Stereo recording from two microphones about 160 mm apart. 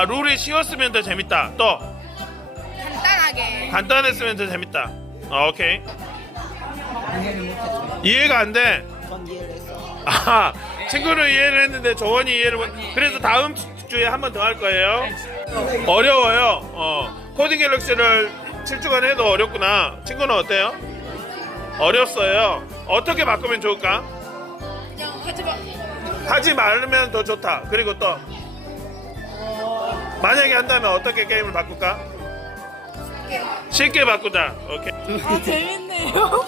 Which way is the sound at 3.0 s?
90° right.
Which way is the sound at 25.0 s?
50° right (ahead or behind).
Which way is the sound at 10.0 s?
5° right (ahead or behind).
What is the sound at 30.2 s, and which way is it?
Speech, 20° right (ahead or behind).